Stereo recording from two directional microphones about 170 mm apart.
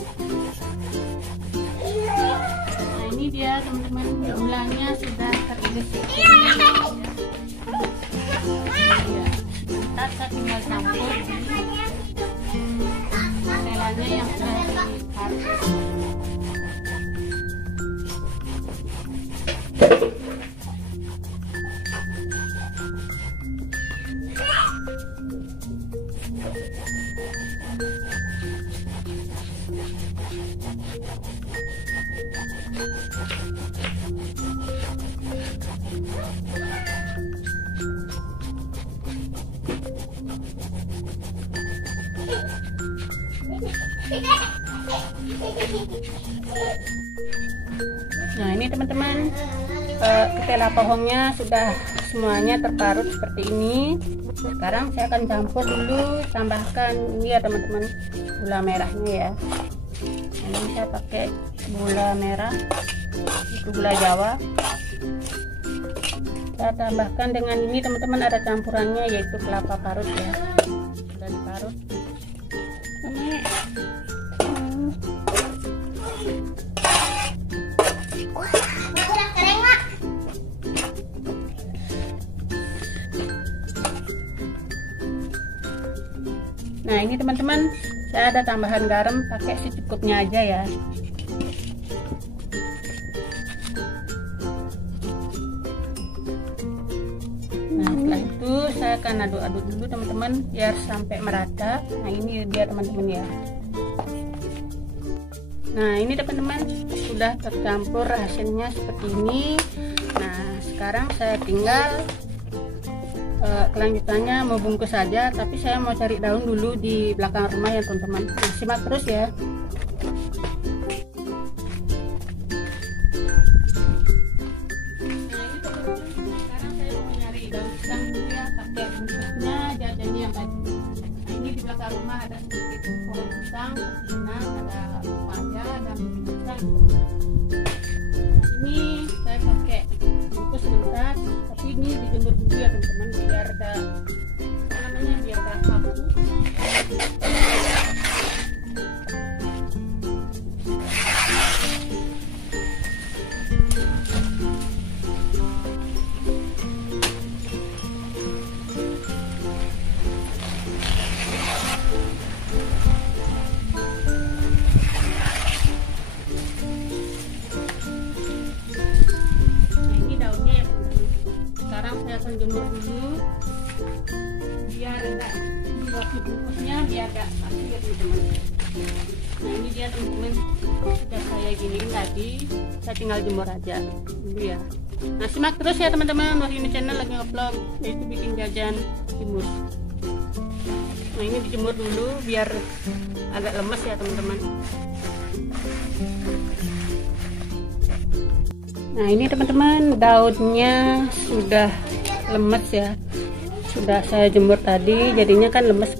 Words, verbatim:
Nah, ini dia teman-teman, geulangnya sudah teriris ya. Ya, kita tinggal campur telanya yang sudah diparut. Nah, ini teman-teman, uh, ketela pohongnya sudah semuanya terparut seperti ini. Sekarang saya akan campur dulu, tambahkan ini ya teman-teman, gula merahnya ya. Ini saya pakai gula merah, itu gula Jawa. Saya tambahkan dengan ini teman-teman, ada campurannya yaitu kelapa parut ya, sudah diparut. Nah, ini teman-teman, saya ada tambahan garam, pakai secukupnya aja ya. Nah, setelah itu saya akan aduk-aduk dulu teman-teman biar sampai merata. Nah, ini dia teman-teman ya. Nah, ini teman-teman, sudah tercampur hasilnya seperti ini. Nah, sekarang saya tinggal kelanjutannya mau bungkus saja, tapi saya mau cari daun dulu di belakang rumah ya teman-teman. Nah, simak terus ya. Nah, ini teman-teman, sekarang saya mau nyari daun pisang dulu ya, pakai bungkusnya jajannya yang tadi. Nah, ini di belakang rumah ada sedikit pohon pisang, pinang, ada paya dan pisang. Nah, ini saya pakai bungkus sebentar, tapi ini dijemur dulu ya teman-teman, biar ada apa namanya, biar ada kaku. Jemur dulu biar enggak waktu bungkusnya biar enggak pasir teman-teman. Nah, ini dia teman-teman, sudah saya giniin tadi, saya tinggal jemur aja dulu ya. Nah, simak terus ya teman-teman, Nur Yuni Channel lagi nge-vlog, yaitu bikin jajan timus. Nah, ini dijemur dulu biar agak lemes ya teman-teman. Nah, ini teman-teman, daunnya sudah lemes ya, sudah saya jemur tadi, jadinya kan lemes.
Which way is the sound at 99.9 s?
10° right (ahead or behind).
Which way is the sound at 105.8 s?
Centre (ahead or behind).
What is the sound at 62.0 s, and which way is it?
Speech, 15° right (ahead or behind).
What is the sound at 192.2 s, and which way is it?
Speech, centre (ahead or behind).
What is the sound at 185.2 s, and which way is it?
Speech, 5° left (ahead or behind).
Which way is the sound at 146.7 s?
5° left (ahead or behind).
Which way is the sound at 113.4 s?
10° right (ahead or behind).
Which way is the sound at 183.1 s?
10° left (ahead or behind).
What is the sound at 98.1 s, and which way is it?
Music, 10° right (ahead or behind).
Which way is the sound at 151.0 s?
Centre (ahead or behind).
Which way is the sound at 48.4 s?
5° right (ahead or behind).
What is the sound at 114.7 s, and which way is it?
A woman's voice, 5° right (ahead or behind).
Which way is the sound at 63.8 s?
15° right (ahead or behind).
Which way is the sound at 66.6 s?
10° right (ahead or behind).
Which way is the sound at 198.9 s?
5° right (ahead or behind).